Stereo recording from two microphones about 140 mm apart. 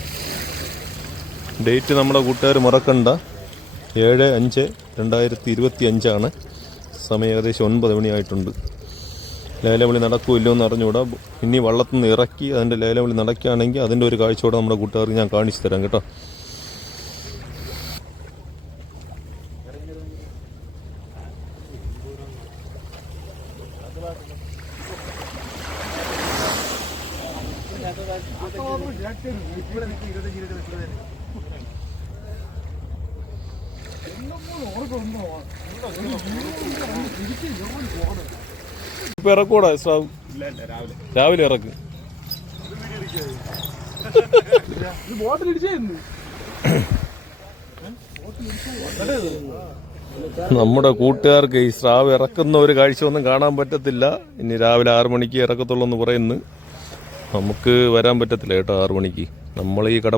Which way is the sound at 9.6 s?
35° left (ahead or behind).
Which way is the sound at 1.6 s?
10° left (ahead or behind).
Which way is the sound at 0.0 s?
90° right.